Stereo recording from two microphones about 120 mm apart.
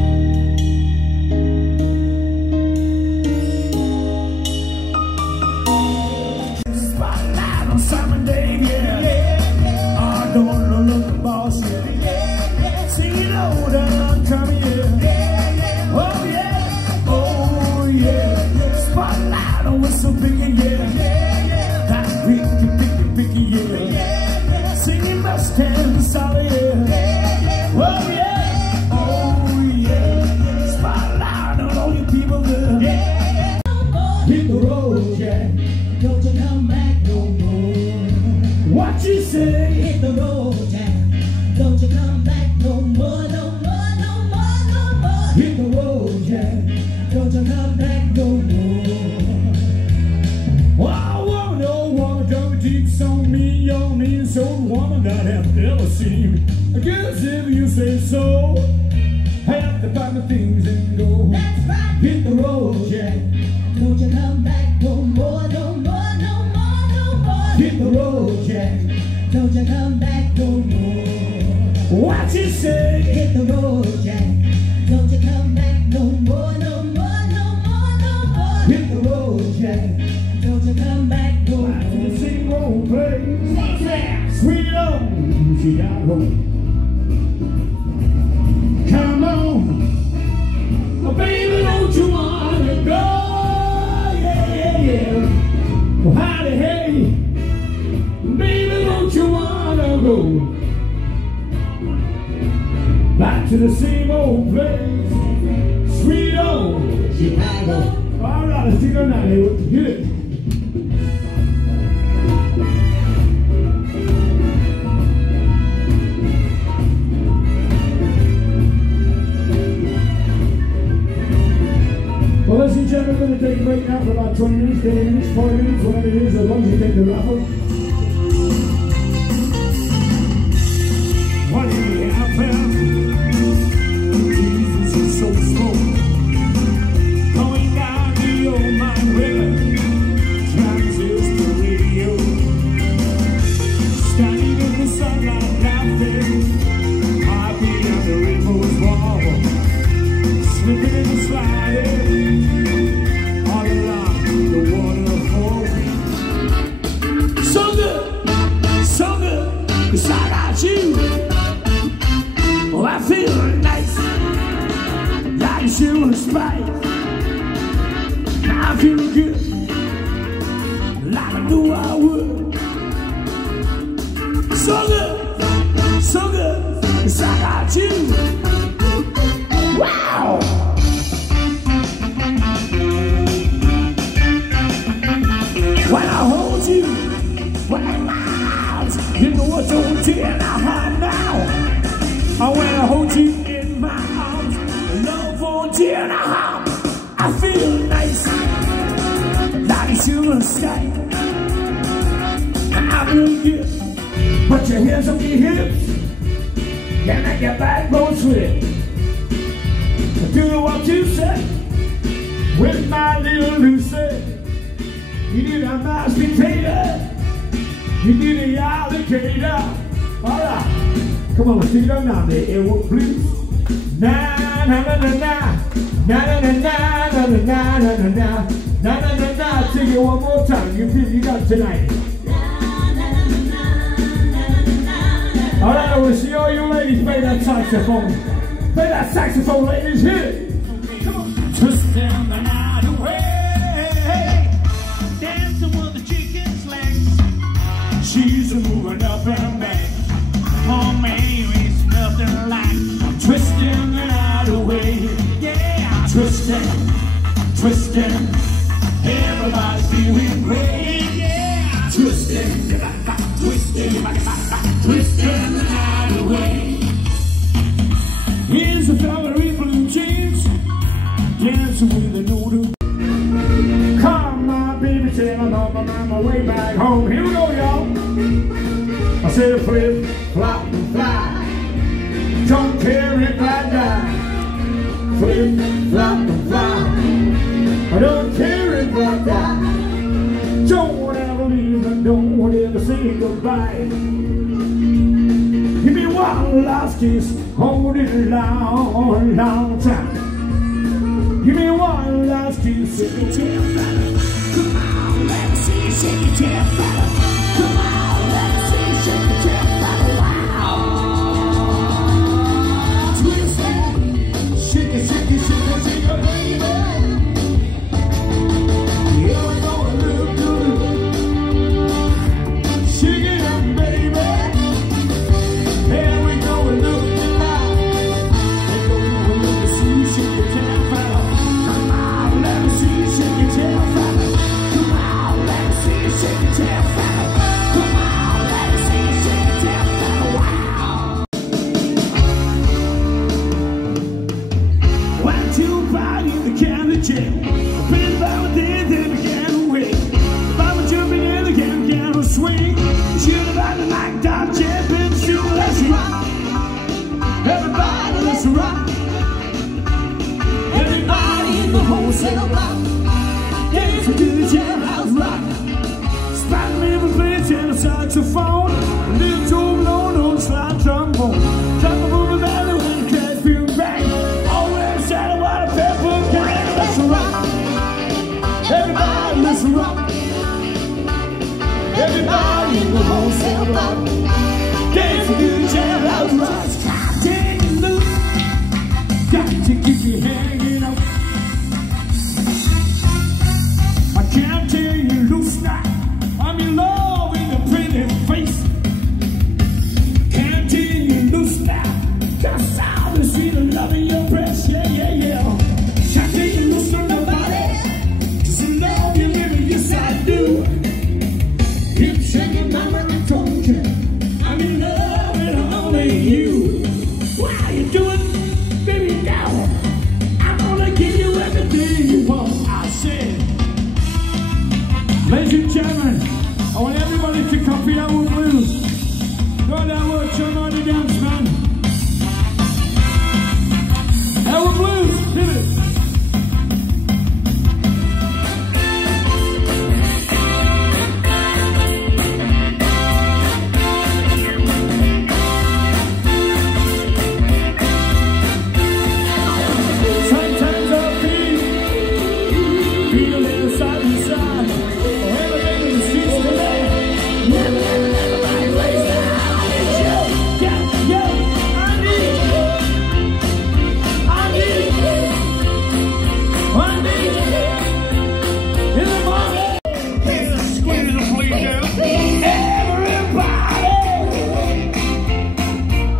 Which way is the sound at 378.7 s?
35° right (ahead or behind).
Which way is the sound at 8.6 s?
30° right (ahead or behind).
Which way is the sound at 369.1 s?
30° right (ahead or behind).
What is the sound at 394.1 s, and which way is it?
Music, 30° right (ahead or behind).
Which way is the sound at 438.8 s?
35° right (ahead or behind).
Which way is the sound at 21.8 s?
30° right (ahead or behind).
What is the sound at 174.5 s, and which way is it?
Music, 30° right (ahead or behind).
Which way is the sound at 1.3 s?
65° right (ahead or behind).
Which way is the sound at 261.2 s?
40° right (ahead or behind).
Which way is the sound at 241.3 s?
35° right (ahead or behind).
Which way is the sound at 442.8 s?
40° right (ahead or behind).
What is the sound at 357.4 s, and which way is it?
Music, 30° right (ahead or behind).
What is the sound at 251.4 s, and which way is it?
Music, 30° left (ahead or behind).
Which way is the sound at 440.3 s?
15° right (ahead or behind).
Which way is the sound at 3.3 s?
60° right (ahead or behind).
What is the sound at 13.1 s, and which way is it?
Music, 30° right (ahead or behind).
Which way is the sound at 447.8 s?
40° right (ahead or behind).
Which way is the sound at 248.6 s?
30° right (ahead or behind).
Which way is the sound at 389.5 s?
20° left (ahead or behind).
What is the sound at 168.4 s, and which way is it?
Music, centre (ahead or behind).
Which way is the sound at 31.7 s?
30° right (ahead or behind).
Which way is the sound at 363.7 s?
30° right (ahead or behind).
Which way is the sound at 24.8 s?
30° right (ahead or behind).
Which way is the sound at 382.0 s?
35° right (ahead or behind).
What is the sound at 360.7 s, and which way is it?
Music, 30° right (ahead or behind).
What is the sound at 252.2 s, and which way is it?
Music, 30° right (ahead or behind).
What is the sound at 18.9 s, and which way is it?
Music, 30° right (ahead or behind).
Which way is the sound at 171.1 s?
35° right (ahead or behind).